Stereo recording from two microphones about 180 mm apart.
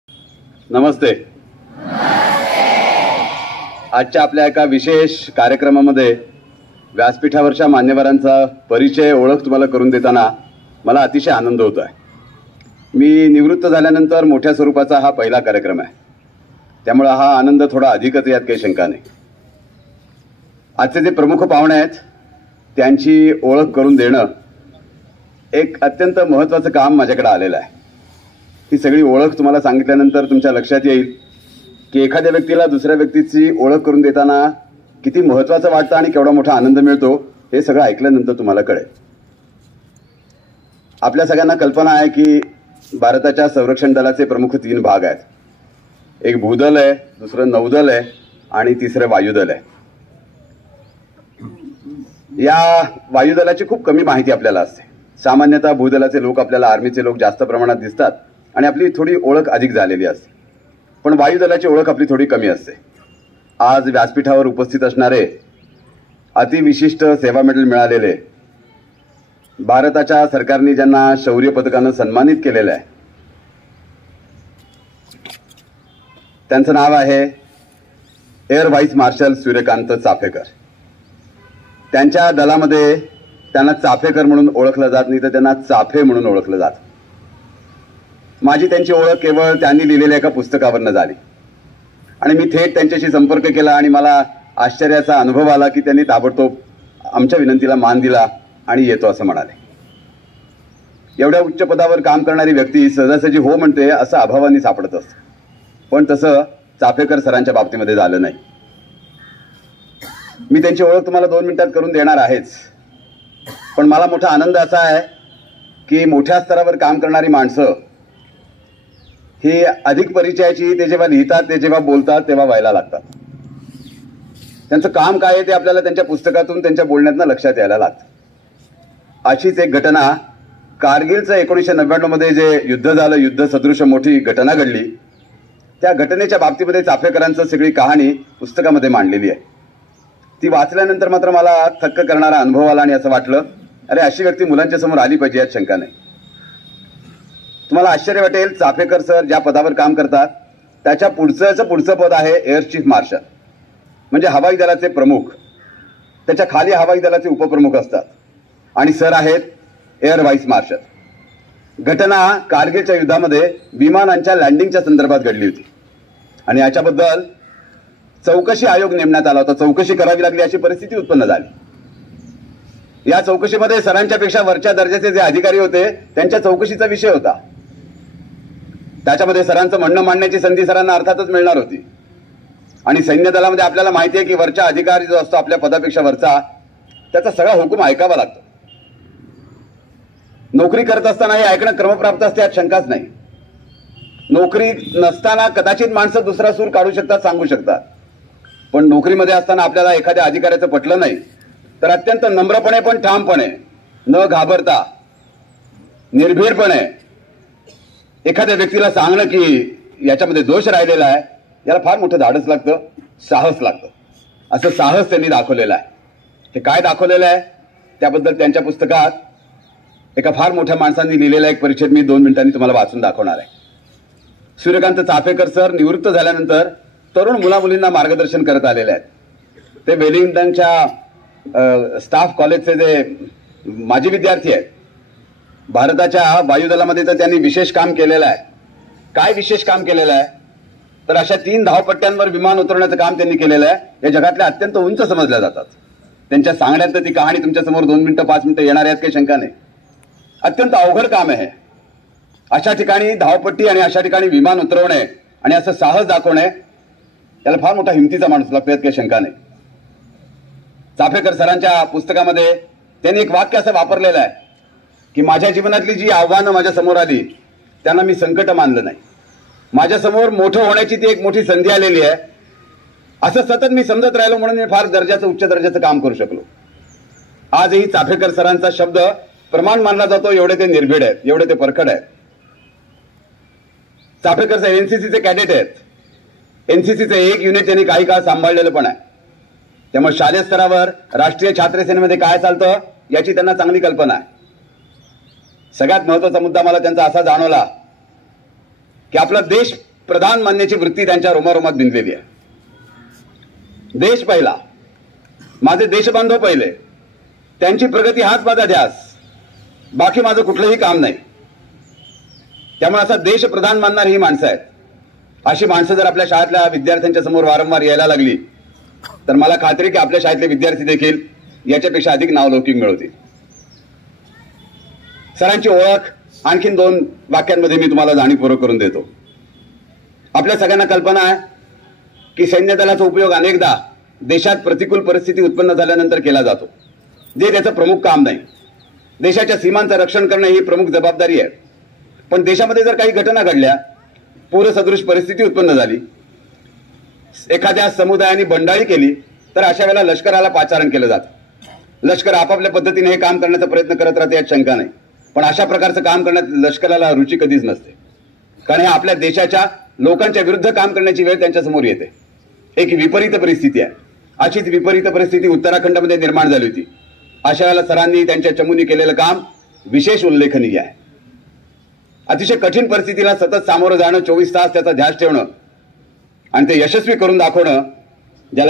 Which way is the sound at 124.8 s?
25° right (ahead or behind).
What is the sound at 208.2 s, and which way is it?
A man's voice, 30° right (ahead or behind).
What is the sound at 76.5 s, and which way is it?
A man's voice, 10° right (ahead or behind).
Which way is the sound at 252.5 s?
30° right (ahead or behind).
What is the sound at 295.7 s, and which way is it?
A man's voice, 35° right (ahead or behind).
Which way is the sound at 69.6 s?
10° right (ahead or behind).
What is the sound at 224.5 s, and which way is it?
A man's voice, 30° right (ahead or behind).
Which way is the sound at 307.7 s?
35° right (ahead or behind).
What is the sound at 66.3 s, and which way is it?
A man's voice, 10° right (ahead or behind).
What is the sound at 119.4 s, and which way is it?
A man's voice, 20° right (ahead or behind).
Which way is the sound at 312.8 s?
35° right (ahead or behind).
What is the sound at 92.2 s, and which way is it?
A man's voice, 15° right (ahead or behind).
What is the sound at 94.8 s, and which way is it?
A man's voice, 15° right (ahead or behind).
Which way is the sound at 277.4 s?
35° right (ahead or behind).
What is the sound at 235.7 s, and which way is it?
A man's voice, 25° right (ahead or behind).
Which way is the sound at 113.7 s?
20° right (ahead or behind).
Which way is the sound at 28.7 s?
15° right (ahead or behind).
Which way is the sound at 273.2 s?
40° right (ahead or behind).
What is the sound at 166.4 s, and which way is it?
A man's voice, 25° right (ahead or behind).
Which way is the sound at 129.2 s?
20° right (ahead or behind).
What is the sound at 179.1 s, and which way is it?
A man's voice, 25° right (ahead or behind).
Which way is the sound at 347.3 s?
40° right (ahead or behind).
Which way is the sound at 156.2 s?
15° right (ahead or behind).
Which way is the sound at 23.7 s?
10° right (ahead or behind).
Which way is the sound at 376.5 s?
40° right (ahead or behind).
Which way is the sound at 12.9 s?
10° right (ahead or behind).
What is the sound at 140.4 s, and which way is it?
A man's voice, 20° right (ahead or behind).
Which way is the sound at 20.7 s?
10° right (ahead or behind).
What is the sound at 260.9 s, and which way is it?
A man's voice, 30° right (ahead or behind).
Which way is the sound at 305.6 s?
35° right (ahead or behind).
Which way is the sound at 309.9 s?
35° right (ahead or behind).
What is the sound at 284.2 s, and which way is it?
A man's voice, 35° right (ahead or behind).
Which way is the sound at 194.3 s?
25° right (ahead or behind).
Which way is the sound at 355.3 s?
40° right (ahead or behind).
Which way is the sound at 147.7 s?
15° right (ahead or behind).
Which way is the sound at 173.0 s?
25° right (ahead or behind).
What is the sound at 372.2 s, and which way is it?
A man's voice, 40° right (ahead or behind).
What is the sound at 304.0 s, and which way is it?
A man's voice, 35° right (ahead or behind).